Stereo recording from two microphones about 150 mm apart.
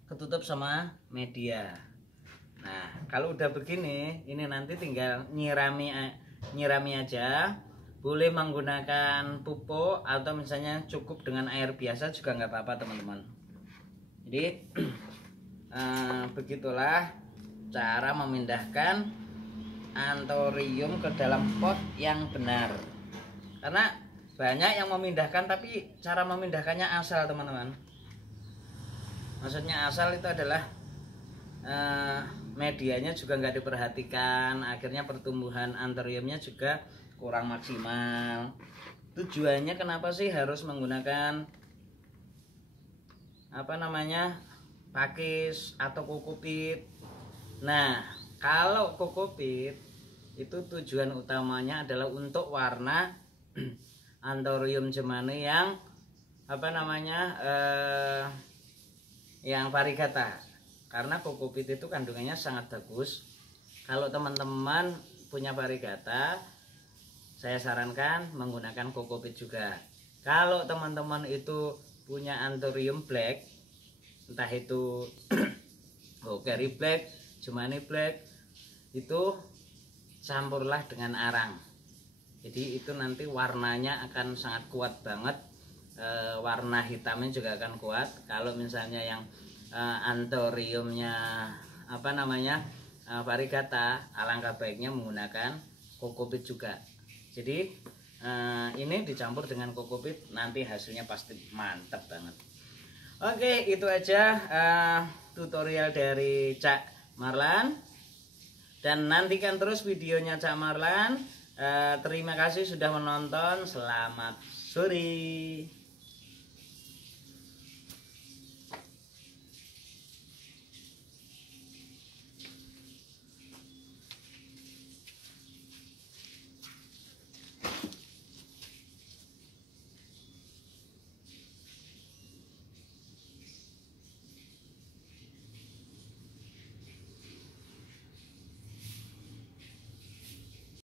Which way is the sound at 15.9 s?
Centre (ahead or behind).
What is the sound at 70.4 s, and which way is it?
Speech, 5° right (ahead or behind).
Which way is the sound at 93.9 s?
10° right (ahead or behind).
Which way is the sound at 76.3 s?
5° right (ahead or behind).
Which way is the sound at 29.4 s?
5° right (ahead or behind).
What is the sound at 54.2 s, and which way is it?
Speech, 10° right (ahead or behind).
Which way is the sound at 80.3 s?
10° right (ahead or behind).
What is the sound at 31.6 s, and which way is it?
Speech, 5° right (ahead or behind).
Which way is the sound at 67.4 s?
10° right (ahead or behind).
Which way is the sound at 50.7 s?
10° right (ahead or behind).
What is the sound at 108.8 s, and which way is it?
Speech, 5° right (ahead or behind).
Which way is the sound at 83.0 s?
10° right (ahead or behind).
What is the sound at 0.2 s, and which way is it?
Speech, 5° right (ahead or behind).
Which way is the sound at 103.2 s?
5° right (ahead or behind).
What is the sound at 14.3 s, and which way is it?
Speech, centre (ahead or behind).